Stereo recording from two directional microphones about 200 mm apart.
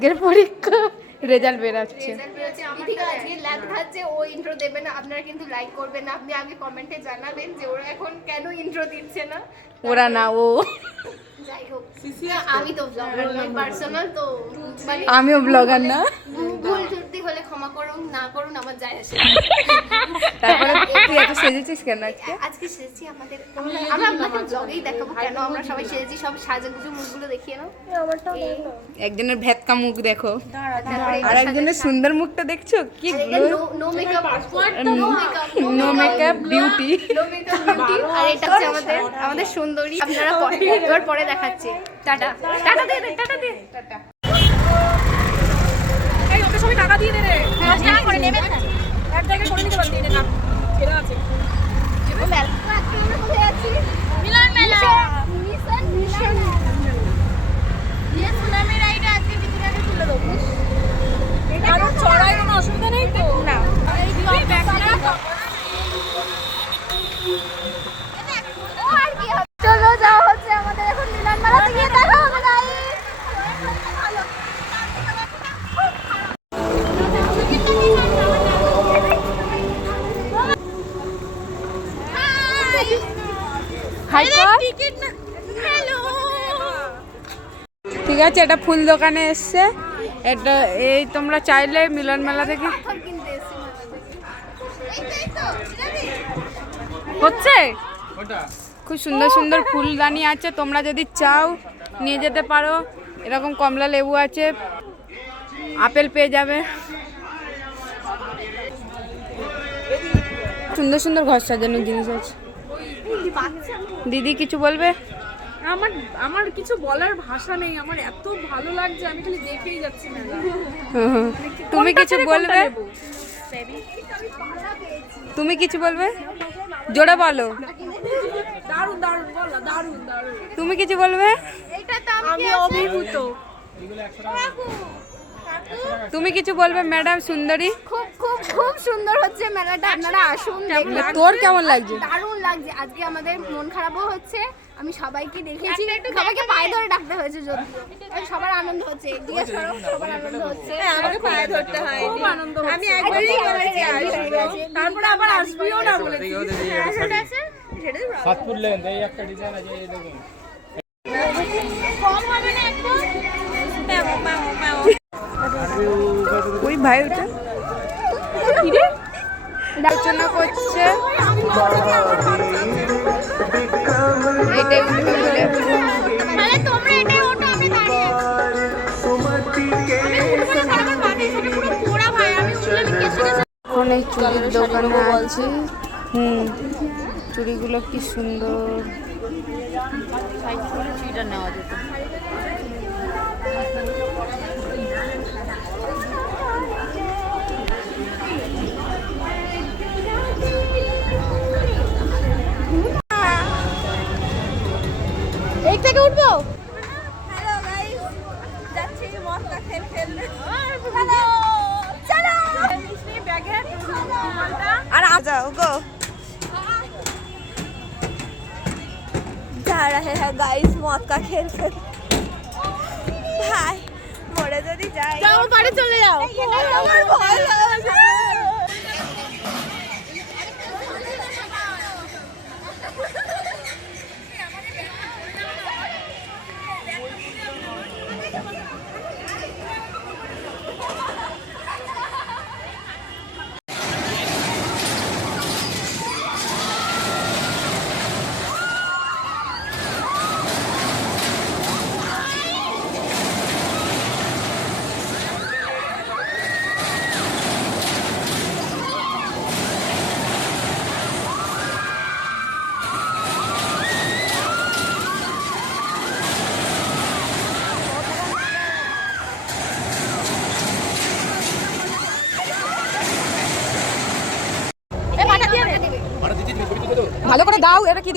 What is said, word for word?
এর পরীক্ষা রেজাল্ট বেরাচ্ছে রেজাল্ট বেরাচ্ছে আমি ঠিক আজকে ল্যাব খাচ্ছে ও ইন্ট্রো দেবে না আপনারা কিন্তু লাইক করবেন না আপনি আগে কমেন্টে জানাবেন যে ওরা এখন কেন ইন্ট্রো দিচ্ছে না ওরা না ও যাই হোক আমি তো ব্লগার নই পার্সোনাল তো মানে আমিও ব্লগার না ভুল ত্রুটি হলে ক্ষমা করুন না করুন আমার যায় আসে তারপরে তুই এত সেজেছিস কেন আজকে আজকে সেজেছি আমাদের আমরা আপনাকে ব্লগেই দেখাবো কেন আমরা সবাই সেজেছি সব সাজাগুজু মুখগুলো দেখিয়ে নাও আমারটা একজনের ভেতকা মুখ দেখো আর একজনের সুন্দর মুখটা দেখছো কি no makeup no makeup no makeup beauty no makeup beauty আর এটা হচ্ছে আমাদের আমাদের সুন্দরী আপনারা পরে এবার পরে দেখাচ্ছি টাটা টাটা দে টাটা দে টাটা এই ওকে সবাই টাকা দিয়ে দে রে পাঁচ টাকা করে নেবে এক জায়গায় করে নিতে পারবি না ছেড়ে আছে ও মেলা আজকে আমরা কোথায় আছি মিলন মেলা মিশন মিশন ये সুনামি রাইড আছে ভিতরে আগে খুলে দাও এটা আর চড়াই কোনো অসুবিধা নেই তো না এই দিও ব্যাক না ও আর কি চলো যাও হচ্ছে আমাদের এখন মিলন মেলা থেকে দেখা হবে গাইস হাই টিকেট না হ্যালো ঠিক আছে এটা ফুল দোকানে এসছে এটা এই তোমরা চাইলে মিলন মেলা থেকে হচ্ছে খুব সুন্দর সুন্দর ফুলদানি আছে তোমরা যদি চাও নিয়ে যেতে পারো এরকম কমলা লেবু আছে আপেল পেয়ে যাবে সুন্দর সুন্দর ঘর সাজানোর জিনিস আছে দিদি কিছু বলবে আমার আমার কিছু বলার ভাষা নেই আমার এত ভালো লাগছে আমি খালি দেখেই যাচ্ছি না তুমি কিছু বলবে তুমি কিছু বলবে জোরে বলো দারুণ দারুণ বলো দারুণ দারুণ তুমি কিছু বলবে এইটা তো আমি অভিভূত তুমি কিছু বলবে ম্যাডাম সুন্দরী খুব খুব খুব সুন্দর হচ্ছে মেলাটা আপনারা আসুন তোর কেমন লাগছে দারুণ লাগছে আজকে আমাদের মন খারাপও হচ্ছে আমি সবাইকে দেখেছি সবাইকে পায়ে ধরে ডাকতে হয়েছে যদিও সবার আনন্দ হচ্ছে জিজ্ঞেস করো সবার আনন্দ হচ্ছে আমাকে পায়ে ধরতে হয় খুব আনন্দ আমি একবারই বলেছি তারপর আবার আসবিও না বলেছি সেটা আছে সাতপুর লেন এই একটা ডিজাইন আছে এই দেখুন কম হবে না একটু ওই ভাই ওটা কিরে আলোচনা করছে এটাই উঠবে বলে মানে তোমরা এটাই ওঠো আমি দাঁড়িয়ে আছি এখন এই চুড়ির দোকানে আছি হুম চুড়িগুলো কি সুন্দর সাইজ করে চুড়িটা নেওয়া যেত एक থেকে উঠবো হ্যালো গাইস যাচ্ছি মস্তা খেল খেলতে হ্যালো চলো নিচে ব্যাগে আর आ जाओ गो जा रहे हैं गाइस मौत का खेल खेल भाई मोड़े যদি যাই যাও বাড়ি চলে যাও আমার ভয় লাগছে ভালো করে দাও এটা কি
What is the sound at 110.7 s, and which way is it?
A woman's voice, 15° right (ahead or behind).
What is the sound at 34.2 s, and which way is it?
A woman's voice, 25° left (ahead or behind).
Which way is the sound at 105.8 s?
5° left (ahead or behind).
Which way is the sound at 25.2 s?
5° right (ahead or behind).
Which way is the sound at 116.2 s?
15° right (ahead or behind).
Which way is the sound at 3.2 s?
15° right (ahead or behind).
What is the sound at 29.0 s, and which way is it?
A woman's voice, 40° right (ahead or behind).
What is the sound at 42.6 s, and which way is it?
A woman's voice, 5° left (ahead or behind).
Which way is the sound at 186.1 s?
10° left (ahead or behind).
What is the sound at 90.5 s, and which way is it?
A woman's voice, 15° right (ahead or behind).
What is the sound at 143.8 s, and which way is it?
A woman's voice, 15° right (ahead or behind).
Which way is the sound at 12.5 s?
20° right (ahead or behind).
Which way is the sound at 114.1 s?
5° right (ahead or behind).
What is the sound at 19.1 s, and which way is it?
Speech, centre (ahead or behind).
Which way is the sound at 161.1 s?
Centre (ahead or behind).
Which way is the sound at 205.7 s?
10° right (ahead or behind).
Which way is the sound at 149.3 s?
10° right (ahead or behind).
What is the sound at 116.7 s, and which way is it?
Speech, 15° right (ahead or behind).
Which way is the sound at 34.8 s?
Centre (ahead or behind).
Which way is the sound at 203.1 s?
5° left (ahead or behind).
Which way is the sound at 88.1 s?
20° right (ahead or behind).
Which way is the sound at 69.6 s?
20° right (ahead or behind).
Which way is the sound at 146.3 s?
20° right (ahead or behind).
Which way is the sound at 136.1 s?
Centre (ahead or behind).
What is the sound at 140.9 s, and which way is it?
A woman's voice, centre (ahead or behind).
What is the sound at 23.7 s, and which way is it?
A woman's voice, 5° right (ahead or behind).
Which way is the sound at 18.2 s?
15° right (ahead or behind).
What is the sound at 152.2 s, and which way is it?
A woman's voice, 15° right (ahead or behind).